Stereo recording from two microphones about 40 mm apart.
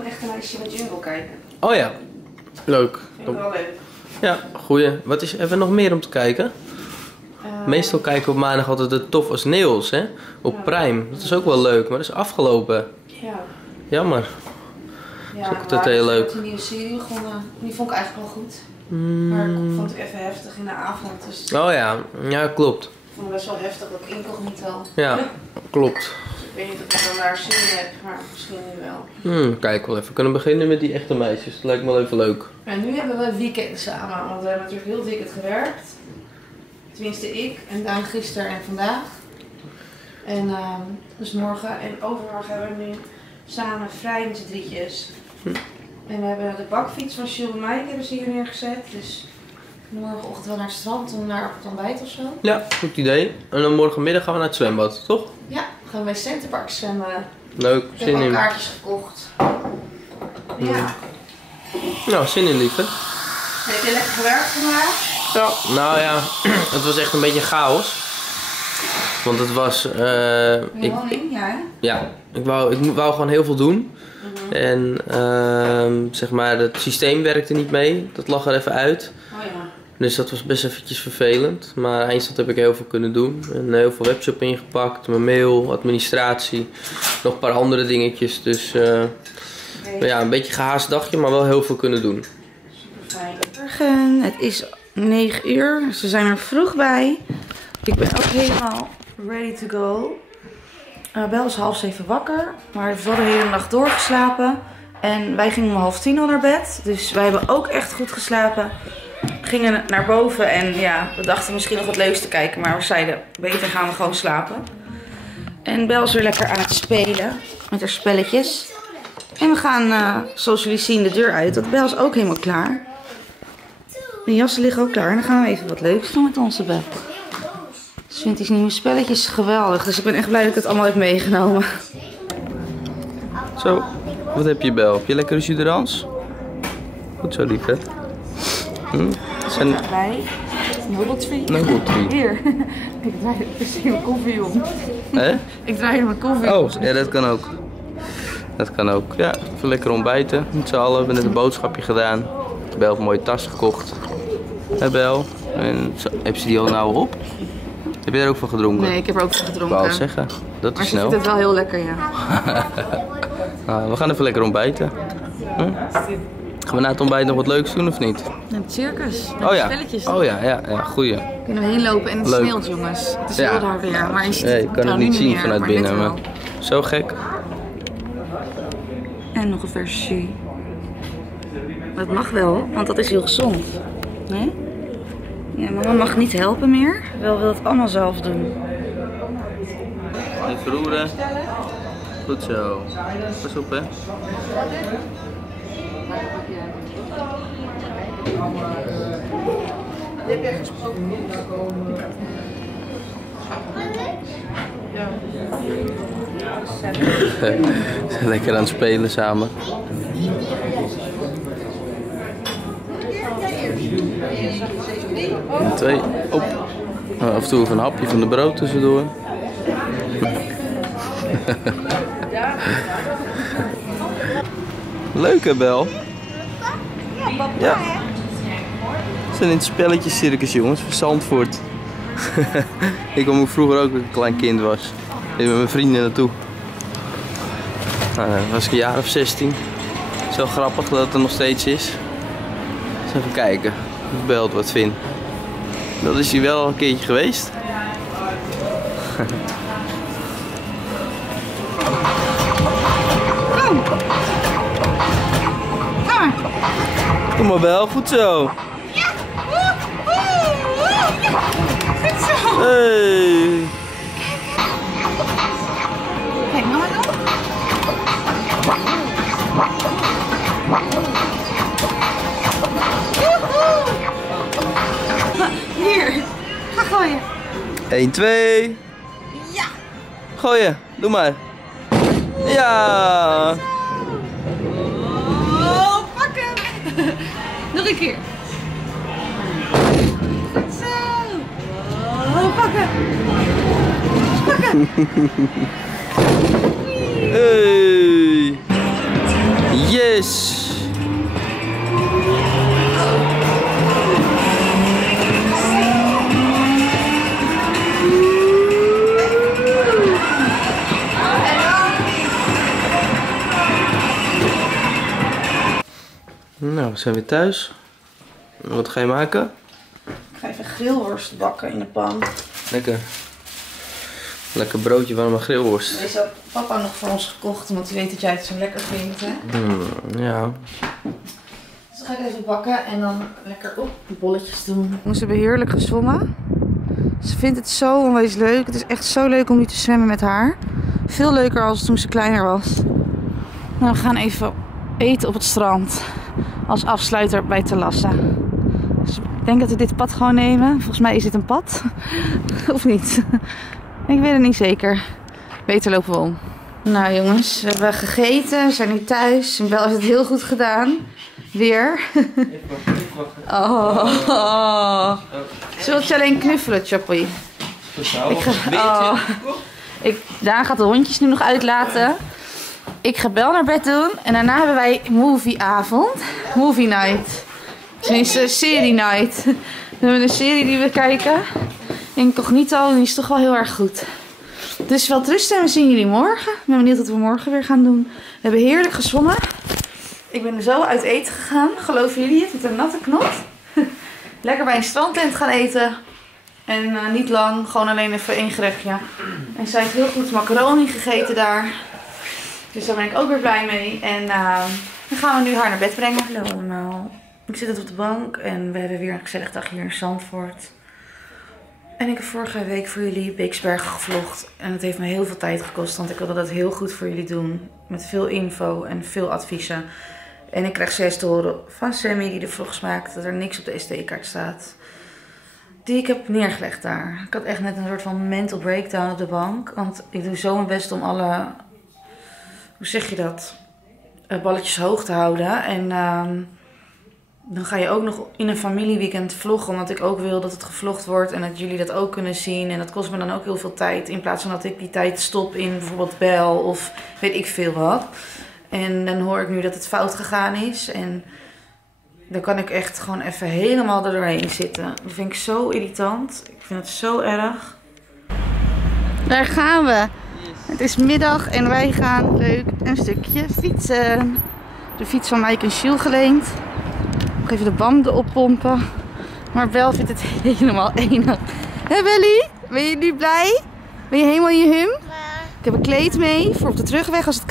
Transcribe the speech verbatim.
Rechterlijstje met Jungle kijken. Oh ja, leuk. Vind ik wel leuk. Ja, goeie. Wat is even nog meer om te kijken? Uh, Meestal kijken we op maandag altijd de Tof als Nails, hè? Op ja. Prime. Dat is ook wel leuk, maar dat is afgelopen. Ja. Jammer. Ja, dat is ook altijd heel leuk. Die nieuwe serie begonnen. Die vond ik eigenlijk wel goed. Mm. Maar ik vond ik even heftig in de avond. Dus oh ja, ja klopt. Ik vond het best wel heftig, ook incognito. Ja, klopt. Ik weet niet of ik dan daar zin in heb, maar misschien nu wel. Hmm, kijk wel even. We kunnen beginnen met die echte meisjes. Dat lijkt me wel even leuk. En nu hebben we een weekend samen, want we hebben natuurlijk heel het weekend gewerkt. Tenminste ik en Daan gisteren en vandaag. En uh, dus morgen en overmorgen hebben we nu samen vrij met z'n drietjes. Hm. En we hebben de bakfiets van Jules en Mike hebben ze hier neergezet. Dus morgenochtend wel naar het strand om naar het ontbijt of zo. Ja, goed idee. En dan morgenmiddag gaan we naar het zwembad, toch? Ja, gaan we bij Centerpark zwemmen. Leuk, zin in. Ik heb al kaartjes gekocht. Ja. Nou, zin in lieve. Heb je lekker gewerkt vandaag? Ja, nou ja, het was echt een beetje chaos. Want het was... Uh, ik, woning, ja hè? Ja, ik wou, ik wou gewoon heel veel doen. Mm-hmm. En uh, zeg maar, het systeem werkte niet mee. Dat lag er even uit. Oh ja. Dus dat was best eventjes vervelend. Maar eindstand heb ik heel veel kunnen doen. En heel veel webshop ingepakt, mijn mail, administratie. Nog een paar andere dingetjes. Dus uh, okay. Ja, een beetje gehaast dagje, maar wel heel veel kunnen doen. Super fijn. Morgen, het is negen uur. Ze zijn er vroeg bij. Ik ben ook helemaal ready to go. Uh, Bel is half zeven wakker, maar heeft wel de hele nacht doorgeslapen. En wij gingen om half tien al naar bed. Dus wij hebben ook echt goed geslapen. Gingen naar boven en ja, we dachten misschien nog wat leuks te kijken. Maar we zeiden, beter gaan we gewoon slapen. En Bel is weer lekker aan het spelen met haar spelletjes. En we gaan, uh, zoals jullie zien, de deur uit. Want Bel is ook helemaal klaar. De jassen liggen ook klaar. En dan gaan we even wat leuks doen met onze Bel. Dus vindt die nieuwe spelletjes geweldig. Dus ik ben echt blij dat ik het allemaal heb meegenomen. Zo, wat heb je Bel? Heb je lekkere juderans? Goed zo lief hè? Hm? En... erbij. Noodletree. Noodletree. Hier. Ik draai er mijn koffie om. Hè? Ik draai er mijn koffie om. Oh, ja dat kan ook. Dat kan ook. Ja, even lekker ontbijten. Met z'n allen. We hebben net een boodschapje gedaan. Bel heeft een mooie tas gekocht. Hé Bel. En zo, heb je die al nou op? Heb je er ook van gedronken? Nee, ik heb er ook van gedronken. Ik wou zeggen, dat is maar snel. Maar ik vind het wel heel lekker, ja. Nou, we gaan even lekker ontbijten. Hm? Gaan we na het ontbijt nog wat leuks doen of niet? Naar het circus. Naar oh ja, spelletjes. Oh ja, ja, ja, goeie. Kunnen we heen lopen en het Leuk. sneeuwt jongens. Het is ja. heel daar weer, maar je ziet het, nee, ik kan het niet zien meer, vanuit maar binnen. Maar zo gek. En nog een versie. Dat mag wel, want dat is heel gezond. Nee? Ja, mama mag niet helpen meer. Wel wil het allemaal zelf doen. Even roeren. Goed zo. Pas op hè. Dit heb je gesproken. Ja. Lekker aan het spelen samen. En twee, op. Nou, af en toe even een hapje van de brood tussendoor. Leuk hè Bel? Ja, papa. Ja. We zijn in het spelletjescircus jongens, van Zandvoort. Ik kwam vroeger ook toen ik een klein kind was. Ik ben met mijn vrienden naartoe. Nou, dan was ik een jaar of zestien. Zo grappig dat het er nog steeds is. Dus even kijken of Bel het wat vindt. Dat is hier wel een keertje geweest. Mm. Ah. Kom maar wel, goed zo. Ja. Woe, woe, woe. Ja. Goed zo. Hey. Kijk, mama nog. Hier, ga gooien. één, twee. Ja. Gooien, doe maar. Ja. Oh, pak hem. Nog een keer. Goed zo. Oh, pak hem. Pak hem. Hey. Yes. Nou, we zijn weer thuis. Wat ga je maken? Ik ga even grillworst bakken in de pan. Lekker. Lekker broodje, warme grillworst. Deze had papa nog voor ons gekocht, omdat hij weet dat jij het zo lekker vindt, hè? Mm, ja. Dus dan ga ik even bakken en dan lekker op de bolletjes doen. Ze hebben heerlijk gezwommen. Ze vindt het zo onwijs leuk. Het is echt zo leuk om nu te zwemmen met haar. Veel leuker als toen ze kleiner was. Nou, we gaan even eten op het strand. Als afsluiter bij Thalassa. Dus ik denk dat we dit pad gewoon nemen. Volgens mij is dit een pad. Of niet? Ik weet het niet zeker. Beter lopen we om. Nou jongens, we hebben gegeten. We zijn nu thuis. Bel heeft het heel goed gedaan. Weer. Oh. oh. Zult je alleen knuffelen, Choppy? Ik ga... oh. Ik... Daan gaat de hondjes nu nog uitlaten. Ik ga Bel naar bed doen en daarna hebben wij movieavond. Movie night. Tenminste, serie night. We hebben een serie die we kijken. Incognito, die is toch wel heel erg goed. Dus wel rusten en we zien jullie morgen. Ik ben benieuwd wat we morgen weer gaan doen. We hebben heerlijk gezwommen. Ik ben er zo uit eten gegaan. Geloven jullie het? Met een natte knot. Lekker bij een strandtent gaan eten. En uh, niet lang, gewoon alleen even één gerechtje. En zij heeft heel goed macaroni gegeten daar. Dus daar ben ik ook weer blij mee. En uh, dan gaan we nu haar naar bed brengen. Hallo allemaal. Ik zit op de bank en we hebben weer een gezellig dag hier in Zandvoort. En ik heb vorige week voor jullie Beeksbergen gevlogd. En het heeft me heel veel tijd gekost, want ik wilde dat heel goed voor jullie doen. Met veel info en veel adviezen. En ik krijg steeds te horen van Sammy, die de vlogs maakt, dat er niks op de S D-kaart staat. Die ik heb neergelegd daar. Ik had echt net een soort van mental breakdown op de bank. Want ik doe zo mijn best om alle... Hoe zeg je dat? Uh, balletjes hoog te houden. En uh, dan ga je ook nog in een familieweekend vloggen. Omdat ik ook wil dat het gevlogd wordt. En dat jullie dat ook kunnen zien. En dat kost me dan ook heel veel tijd. In plaats van dat ik die tijd stop in bijvoorbeeld Bel. Of weet ik veel wat. En dan hoor ik nu dat het fout gegaan is. En dan kan ik echt gewoon even helemaal er doorheen zitten. Dat vind ik zo irritant. Ik vind het zo erg. Daar gaan we. Het is middag en wij gaan leuk een stukje fietsen. De fiets van Mike en Jules geleend. Nog even de banden oppompen. Maar Bel vindt het helemaal enig. Hé Belly, ben je nu blij? Ben je helemaal in je hum? Ja. Ik heb een kleed mee voor op de terugweg als het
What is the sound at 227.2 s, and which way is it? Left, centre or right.
Speech, centre.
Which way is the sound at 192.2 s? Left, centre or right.
Centre.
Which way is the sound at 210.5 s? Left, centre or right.
Left.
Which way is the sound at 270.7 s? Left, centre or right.
Centre.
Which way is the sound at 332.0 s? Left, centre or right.
Centre.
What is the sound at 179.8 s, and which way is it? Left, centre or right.
Speech, left.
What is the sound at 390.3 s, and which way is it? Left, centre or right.
Speech, centre.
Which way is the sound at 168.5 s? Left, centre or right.
Centre.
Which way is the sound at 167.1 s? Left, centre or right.
Centre.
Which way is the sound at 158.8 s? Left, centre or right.
Right.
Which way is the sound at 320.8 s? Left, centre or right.
Centre.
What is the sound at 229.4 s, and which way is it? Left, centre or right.
Speech, centre.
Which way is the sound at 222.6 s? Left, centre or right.
Centre.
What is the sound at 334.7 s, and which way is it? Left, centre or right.
Speech, left.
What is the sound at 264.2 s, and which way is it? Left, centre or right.
Music, centre.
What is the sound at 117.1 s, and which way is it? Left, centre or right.
Speech, centre.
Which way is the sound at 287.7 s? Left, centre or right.
Centre.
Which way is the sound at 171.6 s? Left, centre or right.
Centre.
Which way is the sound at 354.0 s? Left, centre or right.
Left.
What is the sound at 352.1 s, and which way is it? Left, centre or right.
Speech, left.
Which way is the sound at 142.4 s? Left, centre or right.
Right.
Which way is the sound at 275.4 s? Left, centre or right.
Centre.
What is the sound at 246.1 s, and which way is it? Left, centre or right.
Speech, centre.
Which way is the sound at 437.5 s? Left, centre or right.
Centre.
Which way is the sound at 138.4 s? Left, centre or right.
Centre.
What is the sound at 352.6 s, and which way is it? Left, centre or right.
Speech, centre.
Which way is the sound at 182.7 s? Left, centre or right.
Left.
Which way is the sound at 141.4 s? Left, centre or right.
Centre.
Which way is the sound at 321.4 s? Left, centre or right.
Centre.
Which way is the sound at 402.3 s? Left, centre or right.
Centre.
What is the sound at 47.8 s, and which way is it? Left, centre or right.
A woman's voice, centre.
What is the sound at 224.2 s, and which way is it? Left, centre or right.
Vehicle, centre.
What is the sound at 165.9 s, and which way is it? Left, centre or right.
A woman's voice, centre.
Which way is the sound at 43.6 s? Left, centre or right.
Centre.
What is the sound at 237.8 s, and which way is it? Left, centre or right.
Pigeon, left.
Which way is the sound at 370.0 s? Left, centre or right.
Left.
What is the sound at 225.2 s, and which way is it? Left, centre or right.
Speech, centre.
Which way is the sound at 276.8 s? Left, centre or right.
Centre.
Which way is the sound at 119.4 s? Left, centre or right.
Centre.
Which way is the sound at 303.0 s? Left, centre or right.
Centre.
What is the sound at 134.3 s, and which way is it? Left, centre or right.
Speech, centre.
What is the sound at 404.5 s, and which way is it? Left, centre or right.
Speech, left.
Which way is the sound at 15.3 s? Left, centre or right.
Centre.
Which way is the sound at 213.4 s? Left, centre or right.
Centre.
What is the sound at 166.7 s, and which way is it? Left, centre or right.
Speech, centre.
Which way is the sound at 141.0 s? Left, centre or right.
Centre.